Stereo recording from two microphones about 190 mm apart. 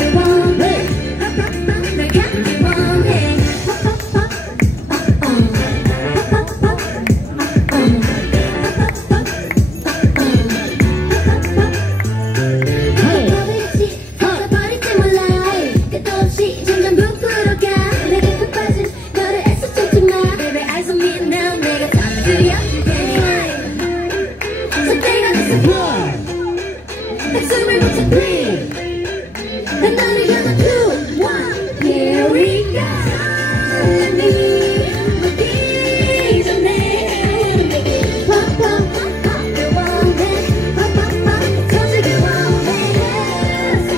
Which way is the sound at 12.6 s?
10° left (ahead or behind).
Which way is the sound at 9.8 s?
15° left (ahead or behind).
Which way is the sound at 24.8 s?
10° left (ahead or behind).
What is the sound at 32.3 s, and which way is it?
Music, 10° left (ahead or behind).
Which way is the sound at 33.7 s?
15° left (ahead or behind).